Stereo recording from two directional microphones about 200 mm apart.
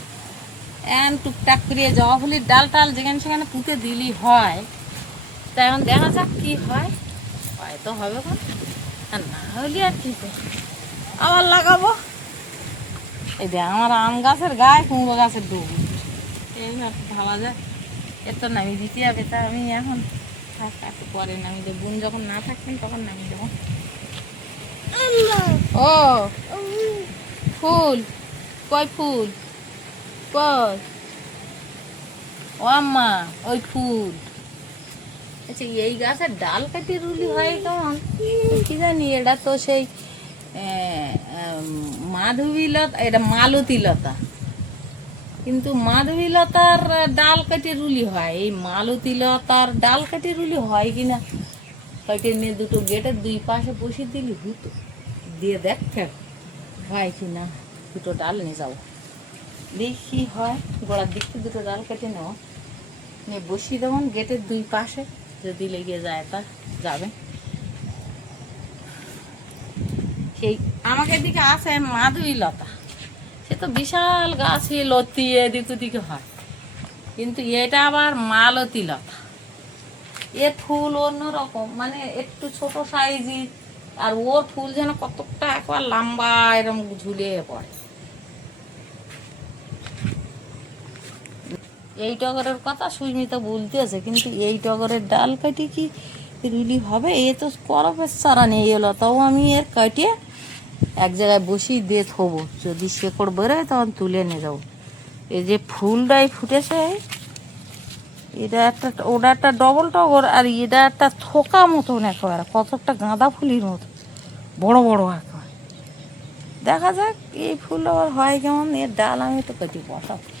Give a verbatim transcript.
এখন টুকটাক করে জবা ফুলের ডাল টাল যেখানে সেখানে পুঁতে দিলি হয়, তা এখন দেখা যাক কি হয়। হয়তো হবে আর না হলে আর কি আবার লাগাবো। এই দেখ আমার আম গাছের গায়ে কুমড়ো গাছের ডুব, এই ভাবা যায় এর তো নামিয়ে দিতে হবে। তা আমি এখন একটু পরে নামিয়ে দেবো, বোন যখন না থাকবেন তখন নামিয়ে দেবো। ও ফুল কই ফুল কই? ও আম্মা ওই ফুল। আচ্ছা এই গাছের ডাল কাটি রুলি হয় কেমন কি জানি। এটা তো সেই মাধবী লতা, এটা মালতী লতা, কিন্তু মাধবী লতার ডাল কেটে রুলি হয়। এই মালতী লতার ডাল কেটে রুলি হয় কিনা, কেটে নিয়ে দুটো গেটের দুই পাশে বসিয়ে দিলি হতো, দিয়ে দেখতে হয় কিনা। দুটো ডাল নিয়ে যাবো, দেখি হয়। গোড়ার দিক থেকে দুটো ডাল কেটে নেওয়া নিয়ে বসিয়ে দেবো গেটের দুই পাশে, যদি লেগে যায় তা যাবে। সেই আমাকে দিকে আছে মাধবী লতা, সে তো বিশাল গাছে লতি এদিক ওদিকে হয়, কিন্তু এটা আবার মালতী লতা। এর ফুল অন্যরকম, মানে একটু ছোট সাইজি, আর ওর ফুল যেন কতটা একবার লম্বা এরকম ঝুলে পড়ে। এই টগরের কথা সুস্মিতা বলতেছে, কিন্তু এই টগরের ডাল কাটি কি রুলি হবে? এ তো করপের চারা নেই এলো, তাও আমি এর কাটিয়ে এক জায়গায় বসিয়ে দিয়ে থবো, যদি শেকড় বেরোয় তখন তুলে নিয়ে যাবো। এই যে ফুলটাই ফুটেছে, এটা একটা ওটা একটা ডবল টগর, আর এটা একটা থোকা মতন একেবারে, কত একটা গাঁদা ফুলির মতো বড় বড় একেবারে। দেখা যাক এই ফুল আবার হয় কেমন। এর ডাল আমি তো কেটে বসাবো।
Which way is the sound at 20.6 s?
55° left (ahead or behind).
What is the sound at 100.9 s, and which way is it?
Speech, 25° right (ahead or behind).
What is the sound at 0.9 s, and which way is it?
Speech, 35° right (ahead or behind).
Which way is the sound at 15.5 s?
50° left (ahead or behind).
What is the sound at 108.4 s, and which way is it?
Speech, 10° right (ahead or behind).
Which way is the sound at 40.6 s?
30° right (ahead or behind).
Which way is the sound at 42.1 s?
45° right (ahead or behind).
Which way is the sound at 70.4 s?
5° left (ahead or behind).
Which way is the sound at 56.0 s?
40° right (ahead or behind).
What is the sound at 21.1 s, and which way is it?
Speech, 50° left (ahead or behind).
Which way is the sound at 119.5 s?
25° right (ahead or behind).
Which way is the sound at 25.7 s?
20° left (ahead or behind).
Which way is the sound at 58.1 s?
25° right (ahead or behind).